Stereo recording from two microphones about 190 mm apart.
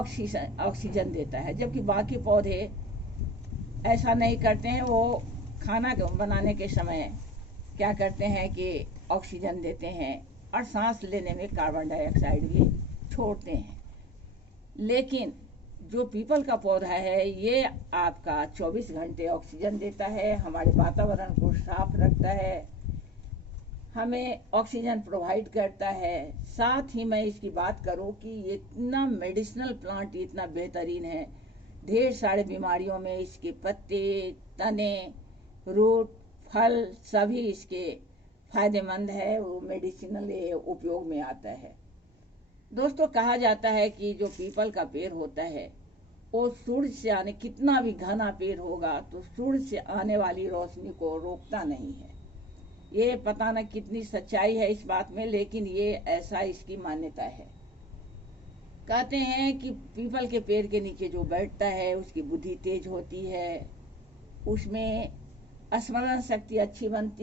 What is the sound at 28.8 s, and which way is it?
A woman's voice, 60° right (ahead or behind).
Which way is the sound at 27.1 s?
60° right (ahead or behind).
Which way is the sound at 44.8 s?
60° right (ahead or behind).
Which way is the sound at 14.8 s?
70° right (ahead or behind).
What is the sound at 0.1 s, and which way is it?
A man's voice, 60° right (ahead or behind).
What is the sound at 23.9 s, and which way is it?
A woman's voice, 60° right (ahead or behind).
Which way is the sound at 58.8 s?
60° right (ahead or behind).